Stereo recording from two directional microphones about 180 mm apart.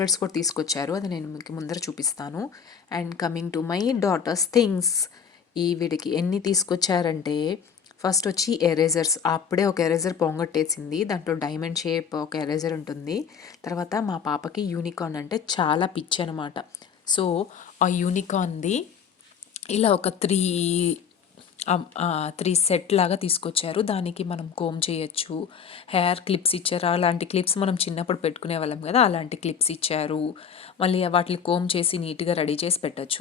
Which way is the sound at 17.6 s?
45° left (ahead or behind).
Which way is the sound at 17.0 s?
30° left (ahead or behind).